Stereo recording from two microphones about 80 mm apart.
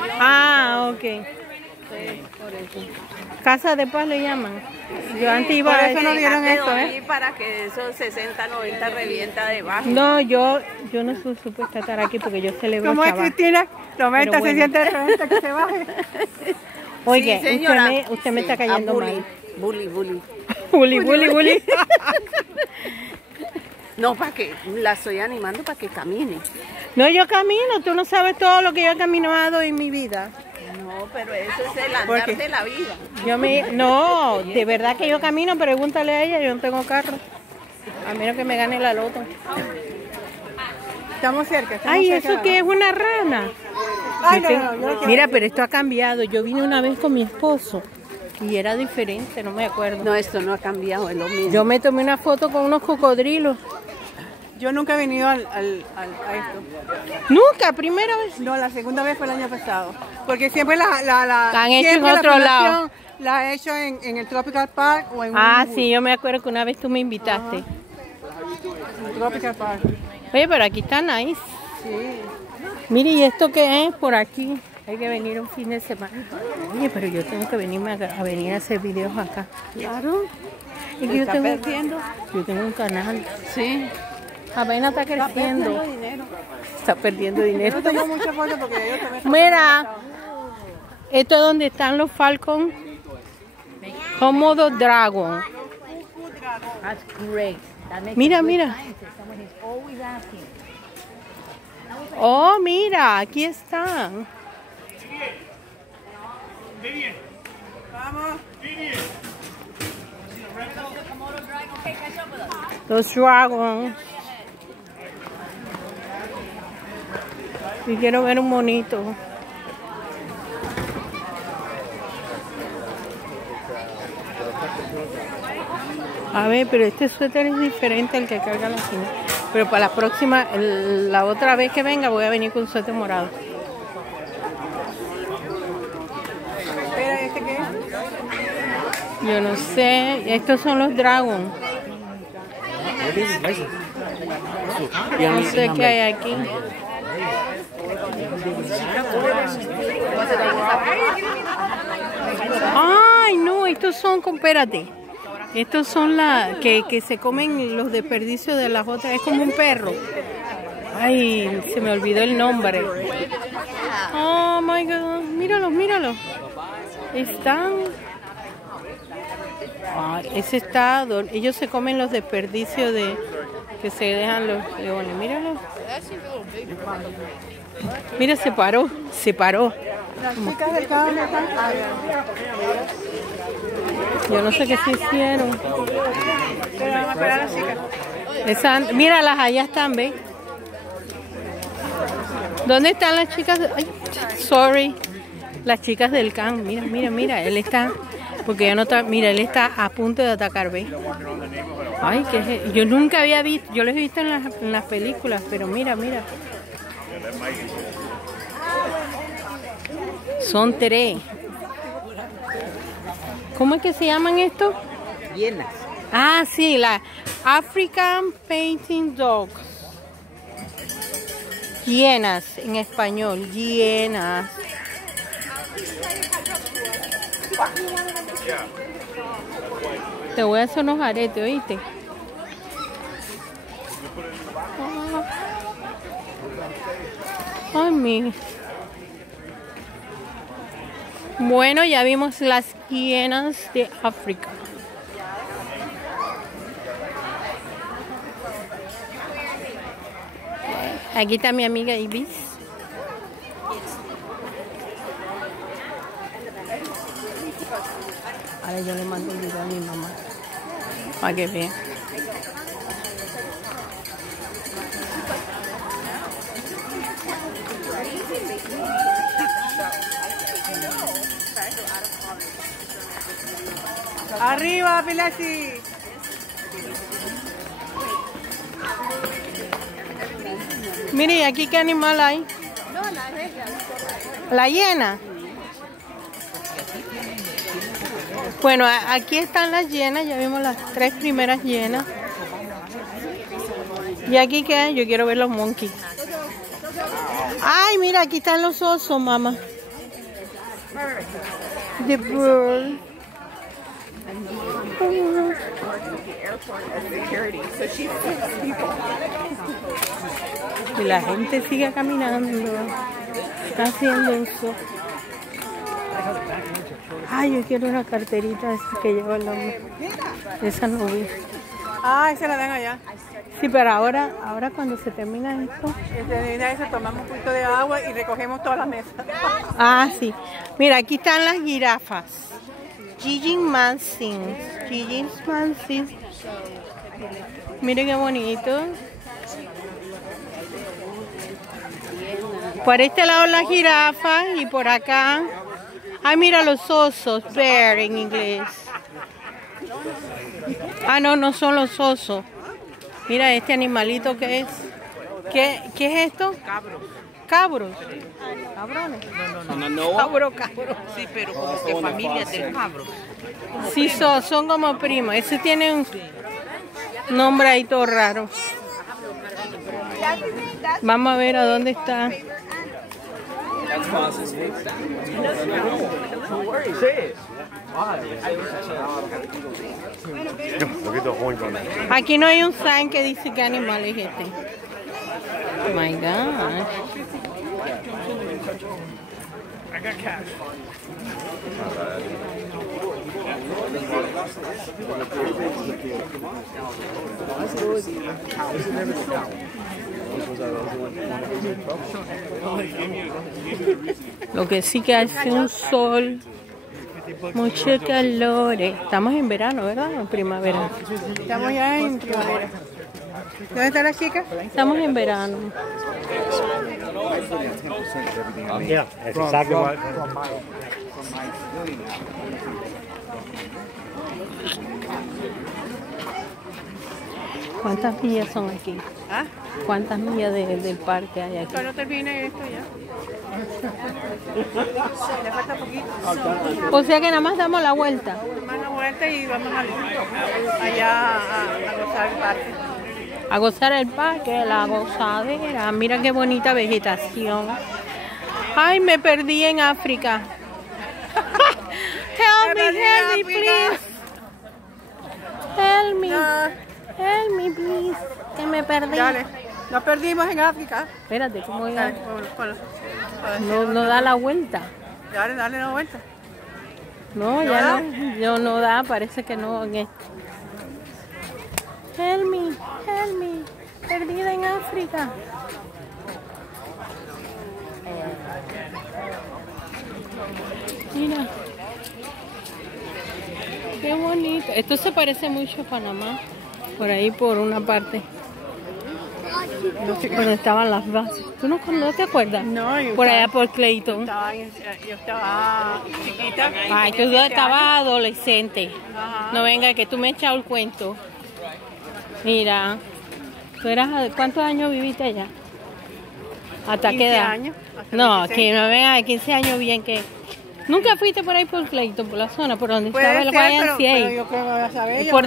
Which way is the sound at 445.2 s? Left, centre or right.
Centre.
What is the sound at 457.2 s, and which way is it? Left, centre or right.
A woman's voice, centre.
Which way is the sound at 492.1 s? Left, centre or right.
Left.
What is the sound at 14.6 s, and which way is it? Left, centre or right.
A woman's voice, right.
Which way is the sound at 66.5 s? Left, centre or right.
Centre.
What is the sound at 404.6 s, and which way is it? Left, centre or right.
A woman's voice, centre.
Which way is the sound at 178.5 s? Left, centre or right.
Centre.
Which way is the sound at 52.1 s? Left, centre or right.
Right.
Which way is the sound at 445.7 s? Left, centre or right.
Centre.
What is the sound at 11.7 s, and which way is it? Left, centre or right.
Speech, centre.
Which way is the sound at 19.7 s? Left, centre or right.
Right.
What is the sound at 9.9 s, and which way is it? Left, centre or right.
Speech, right.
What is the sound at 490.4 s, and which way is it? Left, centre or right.
A woman's voice, left.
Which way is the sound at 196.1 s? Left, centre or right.
Centre.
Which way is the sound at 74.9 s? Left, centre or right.
Right.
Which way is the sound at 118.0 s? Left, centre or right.
Centre.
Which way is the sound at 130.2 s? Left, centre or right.
Centre.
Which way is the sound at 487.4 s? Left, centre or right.
Left.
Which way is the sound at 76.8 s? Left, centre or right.
Centre.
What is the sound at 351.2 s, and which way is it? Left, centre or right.
Speech, centre.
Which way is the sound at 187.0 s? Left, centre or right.
Centre.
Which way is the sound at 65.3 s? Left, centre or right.
Right.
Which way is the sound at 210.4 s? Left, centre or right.
Left.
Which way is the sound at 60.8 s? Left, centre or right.
Right.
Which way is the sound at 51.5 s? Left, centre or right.
Right.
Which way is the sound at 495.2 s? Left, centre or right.
Left.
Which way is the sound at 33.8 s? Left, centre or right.
Centre.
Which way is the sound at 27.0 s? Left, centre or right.
Right.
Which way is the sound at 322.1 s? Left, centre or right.
Centre.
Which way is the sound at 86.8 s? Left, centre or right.
Right.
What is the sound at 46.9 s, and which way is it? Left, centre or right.
Speech, right.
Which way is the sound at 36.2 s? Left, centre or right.
Centre.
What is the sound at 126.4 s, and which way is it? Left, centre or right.
Speech, centre.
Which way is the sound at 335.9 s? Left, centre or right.
Centre.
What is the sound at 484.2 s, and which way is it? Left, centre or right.
Speech, left.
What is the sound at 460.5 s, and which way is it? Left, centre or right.
Speech, centre.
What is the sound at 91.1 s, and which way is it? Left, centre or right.
Speech, right.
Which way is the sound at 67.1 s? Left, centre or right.
Centre.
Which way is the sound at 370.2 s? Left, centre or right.
Centre.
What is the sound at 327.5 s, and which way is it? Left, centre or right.
A woman's voice, centre.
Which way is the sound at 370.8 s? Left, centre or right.
Centre.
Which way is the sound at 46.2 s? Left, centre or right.
Right.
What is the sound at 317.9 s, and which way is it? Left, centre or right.
A woman's voice, centre.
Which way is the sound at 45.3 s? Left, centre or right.
Right.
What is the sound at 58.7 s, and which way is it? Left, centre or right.
A woman's voice, right.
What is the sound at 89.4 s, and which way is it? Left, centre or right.
Speech, centre.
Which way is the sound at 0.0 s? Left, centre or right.
Centre.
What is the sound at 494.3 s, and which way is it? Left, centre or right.
A woman's voice, centre.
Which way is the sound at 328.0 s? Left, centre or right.
Centre.